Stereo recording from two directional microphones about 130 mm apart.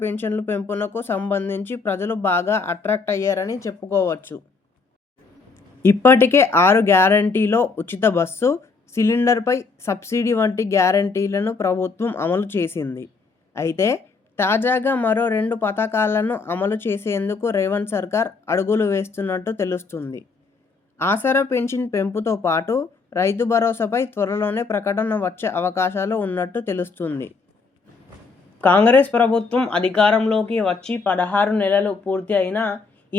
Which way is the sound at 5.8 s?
20° left (ahead or behind).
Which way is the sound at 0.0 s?
15° left (ahead or behind).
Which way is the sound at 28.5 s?
10° left (ahead or behind).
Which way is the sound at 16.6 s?
15° left (ahead or behind).